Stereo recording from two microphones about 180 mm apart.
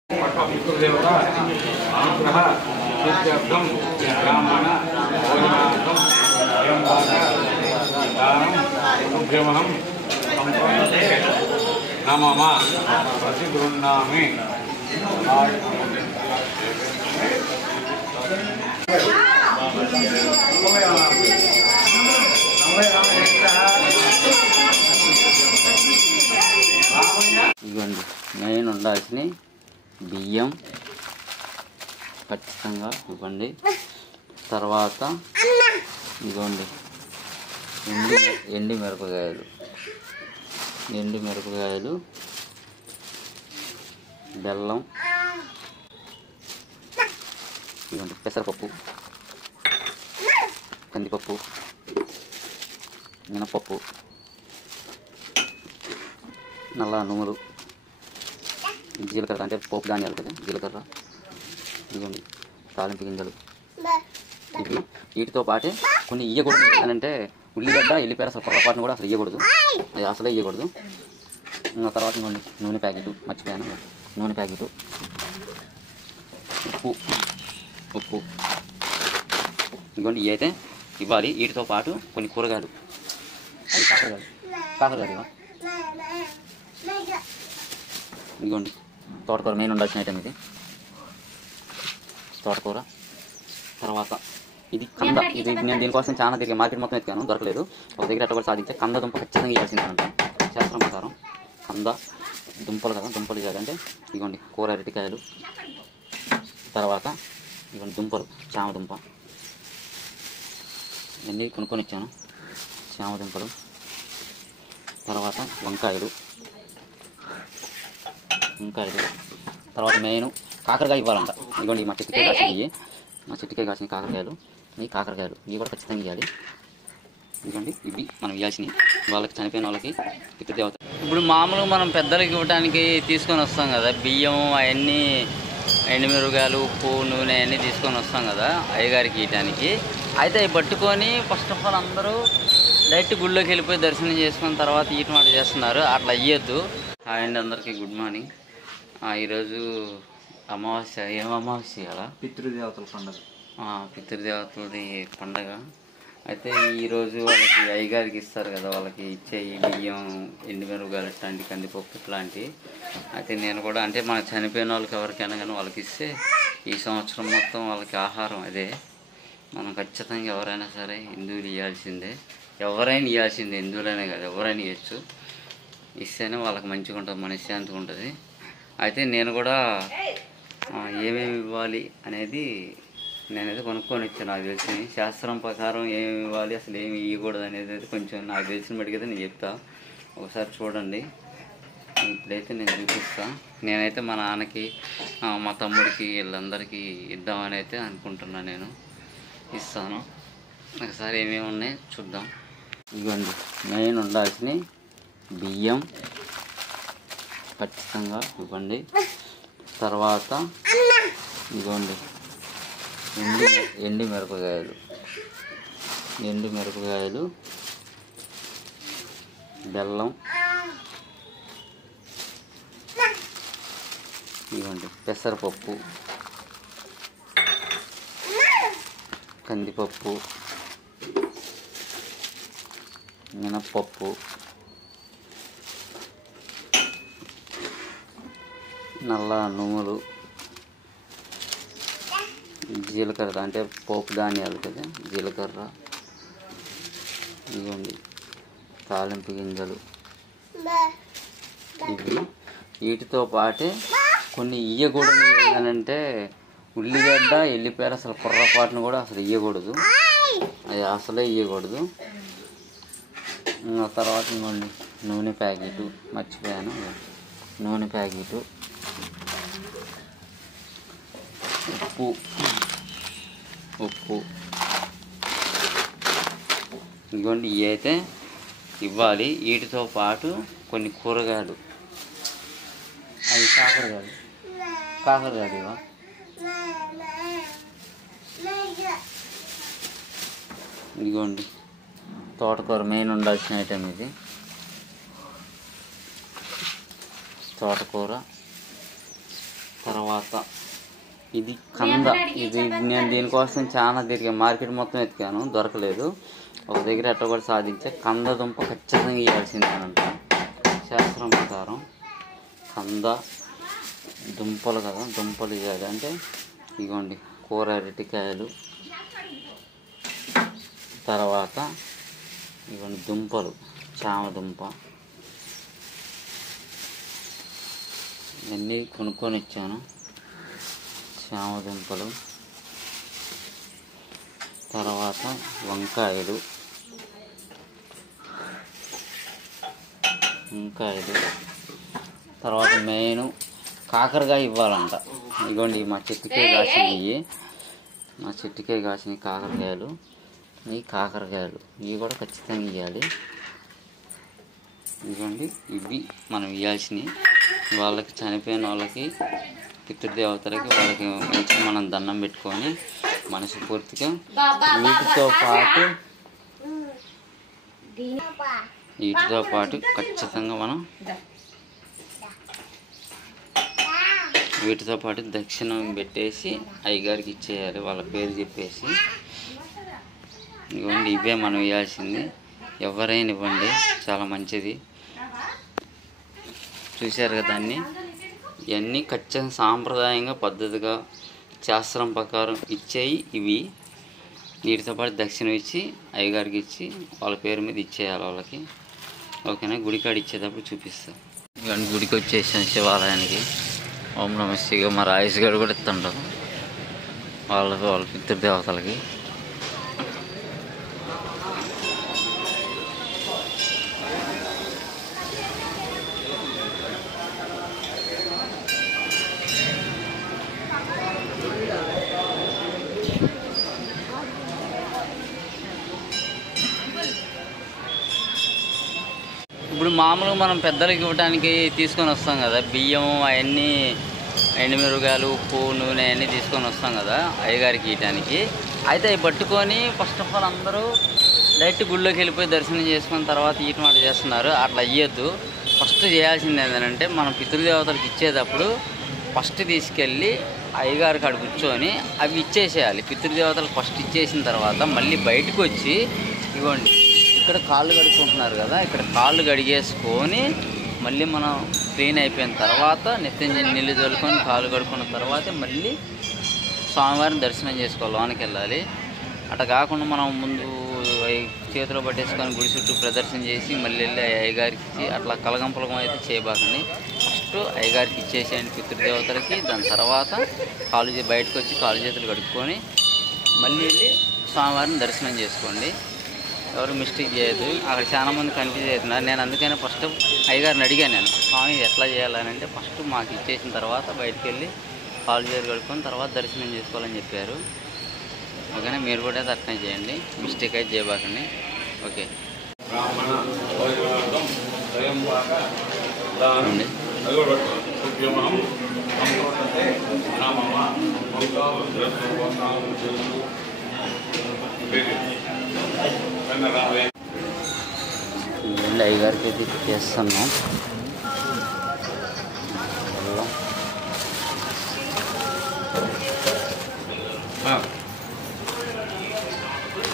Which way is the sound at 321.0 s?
25° right (ahead or behind).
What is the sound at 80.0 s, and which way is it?
Speech, 15° right (ahead or behind).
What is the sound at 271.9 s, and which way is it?
Roaring cats, 25° right (ahead or behind).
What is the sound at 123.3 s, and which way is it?
Speech, 20° right (ahead or behind).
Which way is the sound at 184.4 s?
10° left (ahead or behind).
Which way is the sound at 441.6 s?
5° left (ahead or behind).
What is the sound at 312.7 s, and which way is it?
A woman's voice, 25° right (ahead or behind).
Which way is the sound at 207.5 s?
20° right (ahead or behind).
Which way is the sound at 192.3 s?
10° left (ahead or behind).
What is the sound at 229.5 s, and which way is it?
Speech, 15° right (ahead or behind).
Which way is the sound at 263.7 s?
20° right (ahead or behind).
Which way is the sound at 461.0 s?
10° left (ahead or behind).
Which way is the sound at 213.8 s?
20° right (ahead or behind).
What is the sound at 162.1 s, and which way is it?
Speech, 10° left (ahead or behind).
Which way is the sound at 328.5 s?
30° right (ahead or behind).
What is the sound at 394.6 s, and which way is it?
Speech, centre (ahead or behind).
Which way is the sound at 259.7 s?
60° right (ahead or behind).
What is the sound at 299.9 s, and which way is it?
A woman's voice, 30° right (ahead or behind).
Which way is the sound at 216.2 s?
30° right (ahead or behind).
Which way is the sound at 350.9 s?
20° right (ahead or behind).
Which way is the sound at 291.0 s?
30° right (ahead or behind).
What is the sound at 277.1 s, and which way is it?
Speech, 15° right (ahead or behind).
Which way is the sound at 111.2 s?
25° right (ahead or behind).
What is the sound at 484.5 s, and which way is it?
Speech, centre (ahead or behind).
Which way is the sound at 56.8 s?
20° right (ahead or behind).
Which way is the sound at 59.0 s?
15° right (ahead or behind).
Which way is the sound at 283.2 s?
60° right (ahead or behind).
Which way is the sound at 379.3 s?
Centre (ahead or behind).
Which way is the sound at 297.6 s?
20° right (ahead or behind).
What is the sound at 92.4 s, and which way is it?
Speech, 20° right (ahead or behind).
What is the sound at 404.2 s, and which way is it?
Speech, 15° left (ahead or behind).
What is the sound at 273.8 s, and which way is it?
Speech, 35° right (ahead or behind).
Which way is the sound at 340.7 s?
30° right (ahead or behind).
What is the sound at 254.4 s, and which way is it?
Speech, 25° right (ahead or behind).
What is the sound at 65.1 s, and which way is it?
A child's voice, 15° right (ahead or behind).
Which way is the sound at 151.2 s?
20° right (ahead or behind).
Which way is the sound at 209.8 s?
20° right (ahead or behind).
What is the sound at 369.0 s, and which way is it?
Speech, 5° right (ahead or behind).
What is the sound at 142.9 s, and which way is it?
Speech, 5° left (ahead or behind).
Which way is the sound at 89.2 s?
20° right (ahead or behind).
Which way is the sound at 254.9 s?
60° right (ahead or behind).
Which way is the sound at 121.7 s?
25° right (ahead or behind).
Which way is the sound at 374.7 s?
5° right (ahead or behind).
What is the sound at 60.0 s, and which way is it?
Speech, centre (ahead or behind).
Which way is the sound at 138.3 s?
Centre (ahead or behind).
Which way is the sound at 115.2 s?
20° right (ahead or behind).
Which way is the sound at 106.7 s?
20° right (ahead or behind).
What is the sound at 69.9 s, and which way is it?
Speech, 25° right (ahead or behind).